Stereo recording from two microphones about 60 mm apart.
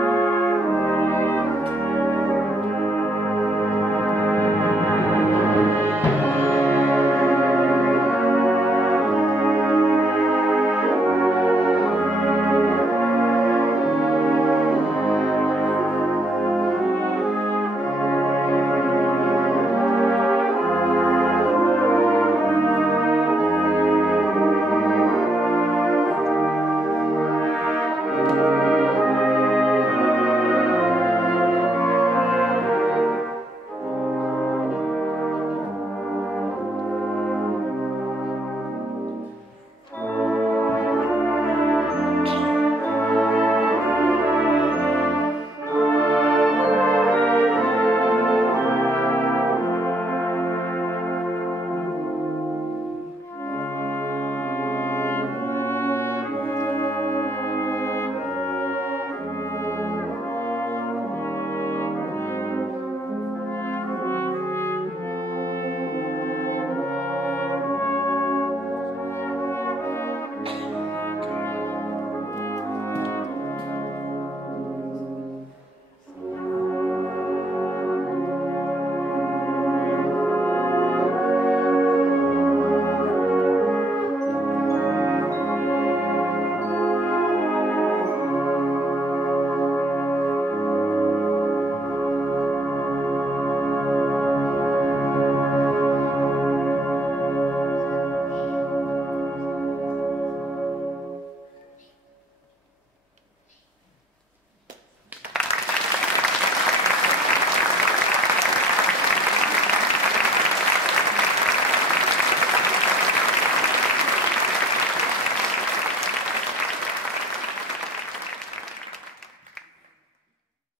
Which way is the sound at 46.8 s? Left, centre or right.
Left.